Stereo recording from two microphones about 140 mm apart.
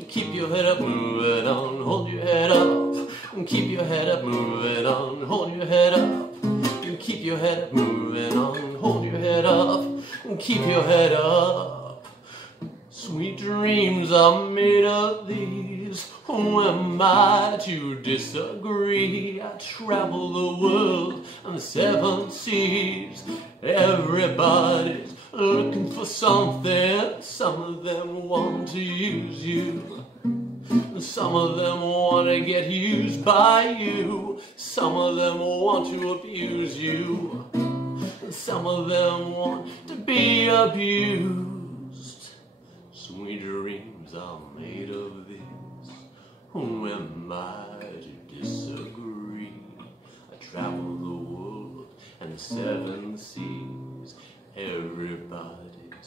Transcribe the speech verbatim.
Keep your head up, moving on, hold your head up. Keep your head up, moving on, hold your head up. You keep your head up, moving on, hold your head up. Keep your head up. Sweet dreams are made of these. Who am I to disagree? I travel the world on the seven seas. Everybody's looking for something. Some of them want to use you. Some of them want to get used by you. Some of them want to abuse you. Some of them want to be abused. Sweet dreams are made of this. Who am I to disagree? I travel the world and the seven seas. Everybody's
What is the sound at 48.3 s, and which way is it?
Music, 40° left (ahead or behind).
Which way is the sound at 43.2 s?
40° left (ahead or behind).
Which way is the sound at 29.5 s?
45° left (ahead or behind).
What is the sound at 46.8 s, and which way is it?
A man's voice, 40° left (ahead or behind).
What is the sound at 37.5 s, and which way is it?
Music, 25° left (ahead or behind).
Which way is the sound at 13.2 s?
40° left (ahead or behind).